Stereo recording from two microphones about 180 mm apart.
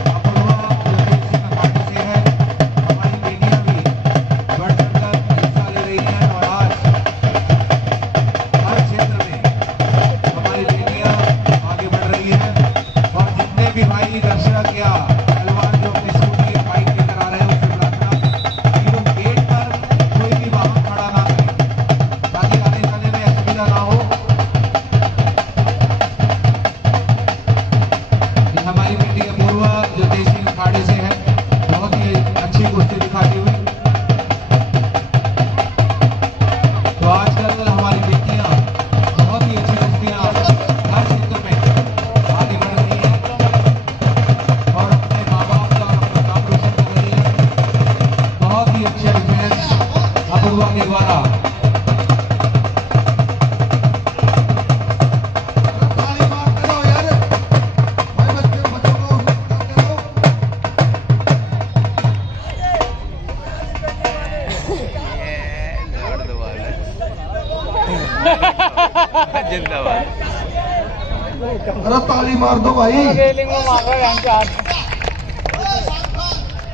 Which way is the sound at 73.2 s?
40° left (ahead or behind).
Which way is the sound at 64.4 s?
25° left (ahead or behind).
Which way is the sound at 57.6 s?
30° right (ahead or behind).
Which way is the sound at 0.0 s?
40° right (ahead or behind).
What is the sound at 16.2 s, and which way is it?
Music, 40° right (ahead or behind).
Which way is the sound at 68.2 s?
35° left (ahead or behind).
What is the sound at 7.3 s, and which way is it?
Music, 40° right (ahead or behind).